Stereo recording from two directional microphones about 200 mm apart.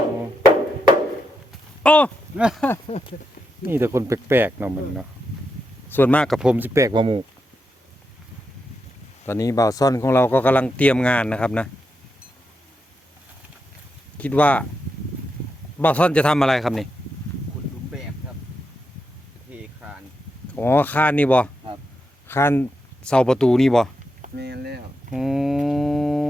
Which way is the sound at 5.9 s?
10° left (ahead or behind).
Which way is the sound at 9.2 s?
15° left (ahead or behind).